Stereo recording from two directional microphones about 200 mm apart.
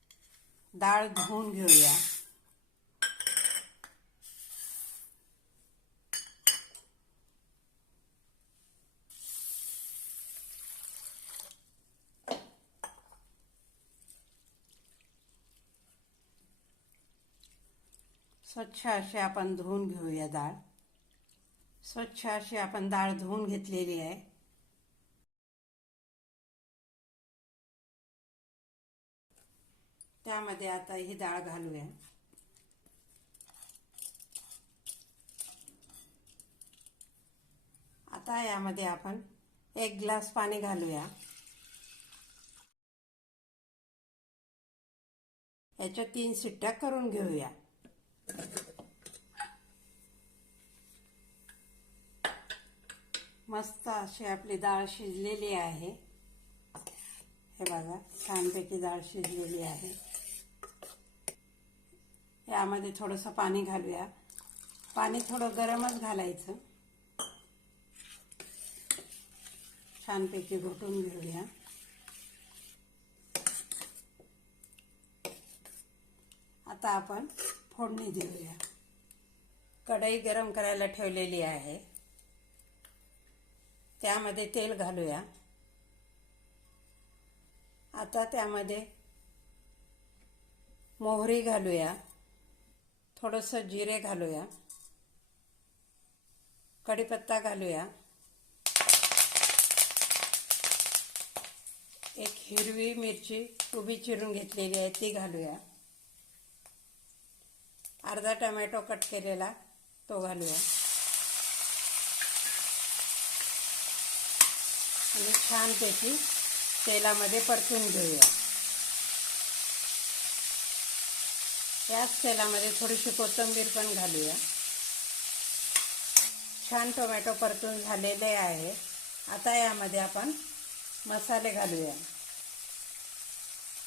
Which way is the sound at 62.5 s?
25° left (ahead or behind).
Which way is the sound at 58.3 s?
10° left (ahead or behind).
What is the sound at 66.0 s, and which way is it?
Speech, 25° left (ahead or behind).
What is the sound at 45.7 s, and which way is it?
Speech, 25° left (ahead or behind).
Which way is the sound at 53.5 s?
15° left (ahead or behind).